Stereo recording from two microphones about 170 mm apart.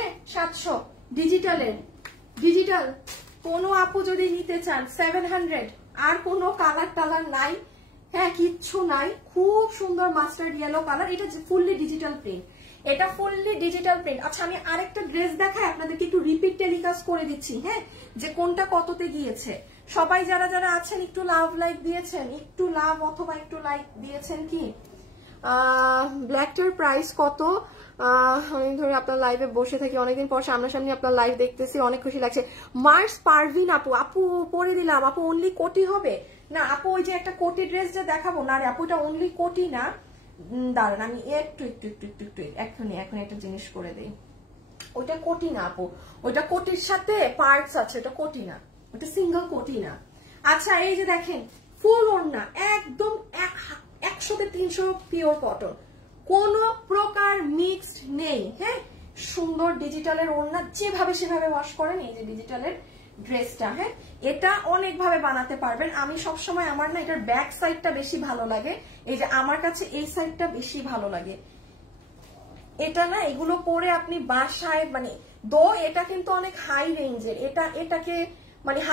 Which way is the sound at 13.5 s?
20° right (ahead or behind).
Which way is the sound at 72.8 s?
10° right (ahead or behind).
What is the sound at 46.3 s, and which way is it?
A woman's voice, 15° right (ahead or behind).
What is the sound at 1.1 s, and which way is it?
A woman's voice, 15° right (ahead or behind).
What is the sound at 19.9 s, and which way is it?
A woman's voice, 10° right (ahead or behind).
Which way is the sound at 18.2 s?
10° right (ahead or behind).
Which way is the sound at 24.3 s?
15° right (ahead or behind).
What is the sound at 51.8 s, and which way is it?
A woman's voice, 15° right (ahead or behind).